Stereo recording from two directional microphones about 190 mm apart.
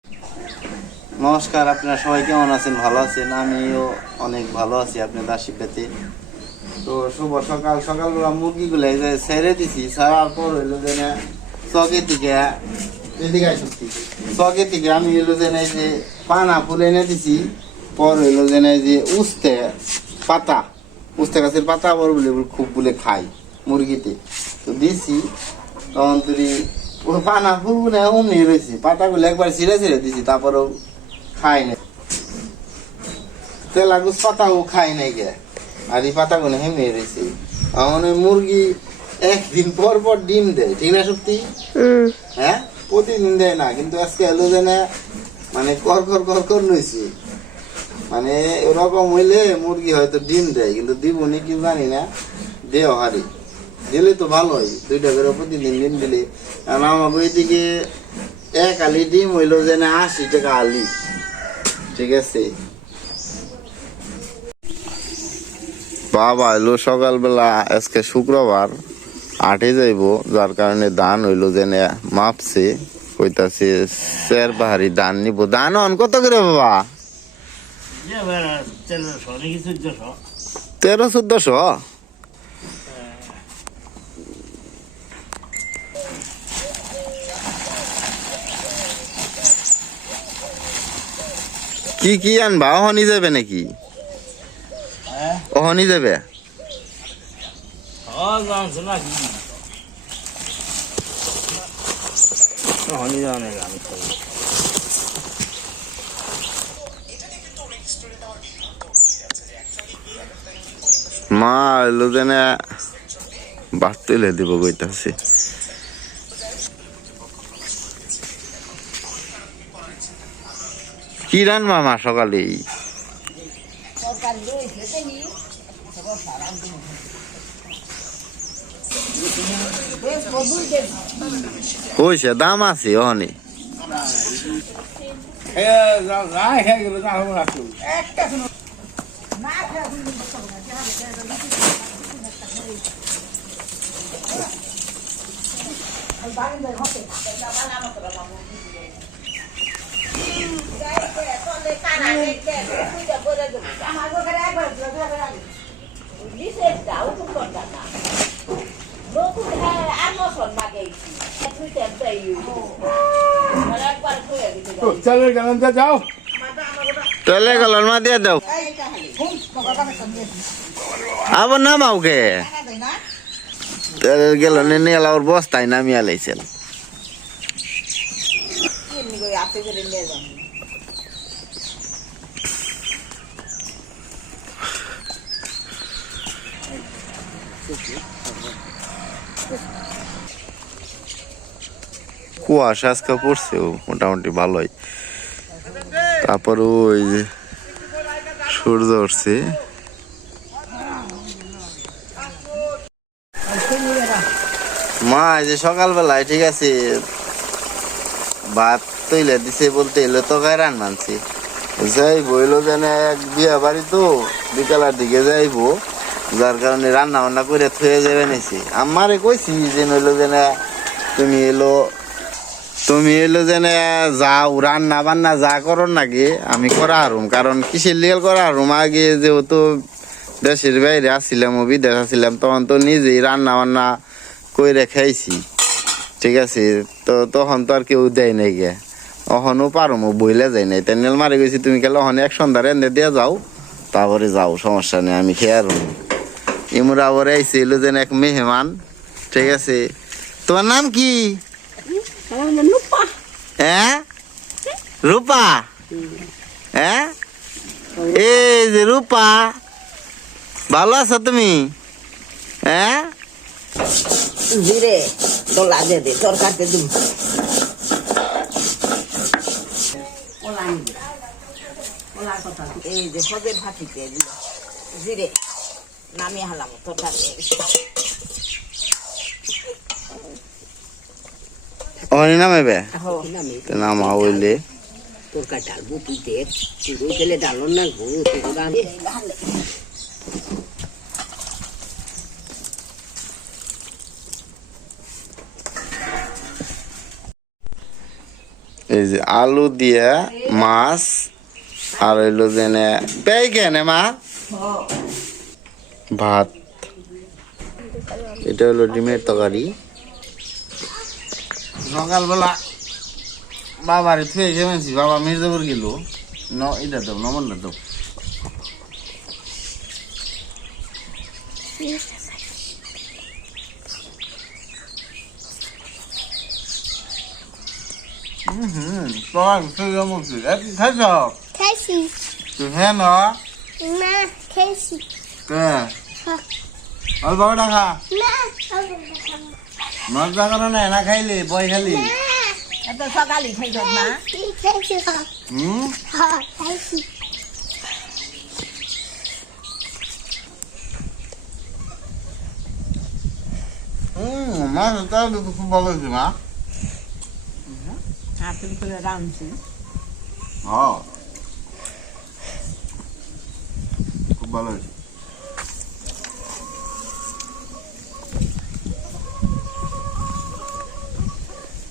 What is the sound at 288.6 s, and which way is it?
Speech, 50° left (ahead or behind).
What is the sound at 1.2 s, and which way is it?
Speech, 5° left (ahead or behind).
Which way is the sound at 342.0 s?
35° right (ahead or behind).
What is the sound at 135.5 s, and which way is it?
A man's voice, 10° left (ahead or behind).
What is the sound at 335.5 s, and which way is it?
Speech, 5° right (ahead or behind).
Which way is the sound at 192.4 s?
Centre (ahead or behind).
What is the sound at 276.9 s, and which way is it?
Speech, 20° left (ahead or behind).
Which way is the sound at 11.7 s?
5° left (ahead or behind).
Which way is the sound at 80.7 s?
15° left (ahead or behind).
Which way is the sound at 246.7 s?
Centre (ahead or behind).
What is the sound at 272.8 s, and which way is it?
Speech, 35° left (ahead or behind).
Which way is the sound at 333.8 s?
45° right (ahead or behind).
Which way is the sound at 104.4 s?
15° left (ahead or behind).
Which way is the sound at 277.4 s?
10° left (ahead or behind).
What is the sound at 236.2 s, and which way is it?
Speech, 5° left (ahead or behind).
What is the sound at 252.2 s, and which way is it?
Speech, 35° left (ahead or behind).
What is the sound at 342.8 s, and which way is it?
Speech, 5° left (ahead or behind).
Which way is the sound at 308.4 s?
Centre (ahead or behind).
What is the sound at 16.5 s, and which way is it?
Speech, centre (ahead or behind).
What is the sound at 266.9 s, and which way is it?
Wood, 25° left (ahead or behind).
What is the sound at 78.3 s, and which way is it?
Speech, 35° left (ahead or behind).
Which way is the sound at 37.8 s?
5° left (ahead or behind).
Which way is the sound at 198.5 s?
5° left (ahead or behind).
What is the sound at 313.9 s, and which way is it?
A man's voice, 5° right (ahead or behind).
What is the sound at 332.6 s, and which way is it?
Speech, 5° right (ahead or behind).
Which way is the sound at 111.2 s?
10° left (ahead or behind).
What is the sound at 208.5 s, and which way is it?
Speech, centre (ahead or behind).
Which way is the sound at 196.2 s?
5° left (ahead or behind).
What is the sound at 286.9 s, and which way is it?
Speech, 30° left (ahead or behind).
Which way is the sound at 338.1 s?
50° right (ahead or behind).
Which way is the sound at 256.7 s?
Centre (ahead or behind).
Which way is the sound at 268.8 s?
15° left (ahead or behind).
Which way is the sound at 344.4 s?
45° right (ahead or behind).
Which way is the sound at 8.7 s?
5° left (ahead or behind).